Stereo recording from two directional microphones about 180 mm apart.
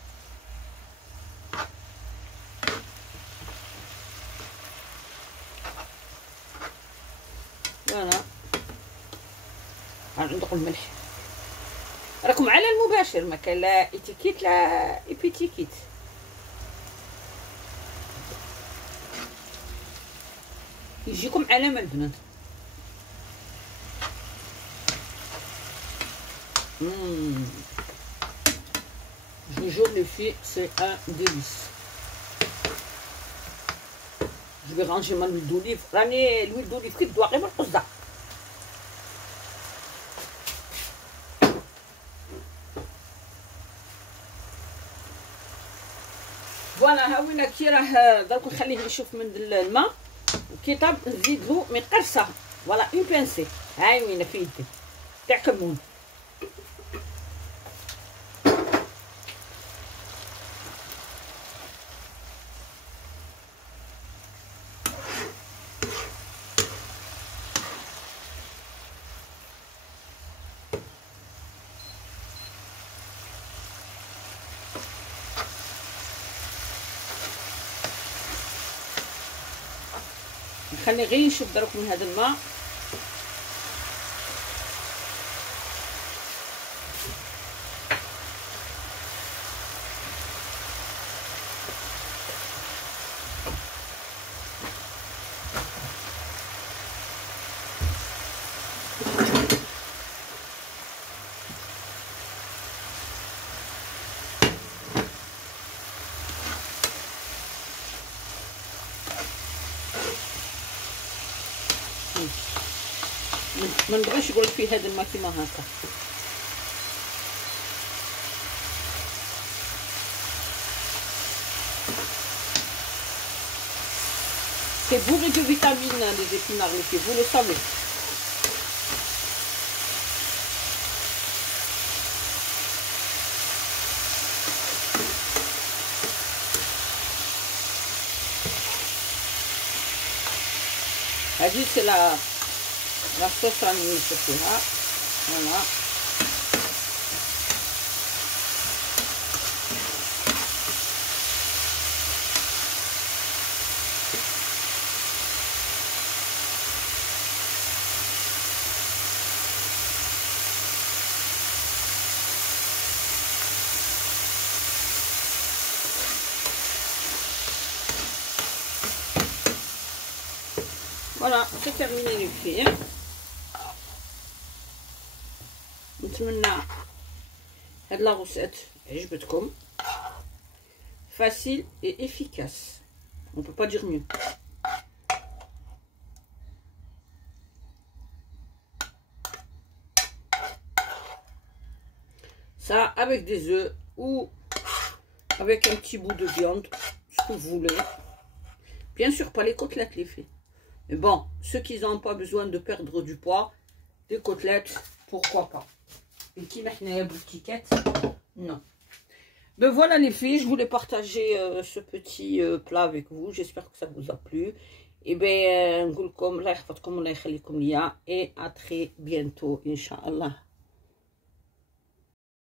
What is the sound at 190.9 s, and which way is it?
Stir, 35° left (ahead or behind).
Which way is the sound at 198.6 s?
40° left (ahead or behind).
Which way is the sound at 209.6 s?
65° left (ahead or behind).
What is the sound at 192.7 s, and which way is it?
Speech, 40° left (ahead or behind).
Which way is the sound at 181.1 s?
40° left (ahead or behind).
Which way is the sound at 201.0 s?
40° left (ahead or behind).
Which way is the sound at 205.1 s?
75° left (ahead or behind).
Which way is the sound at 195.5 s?
45° left (ahead or behind).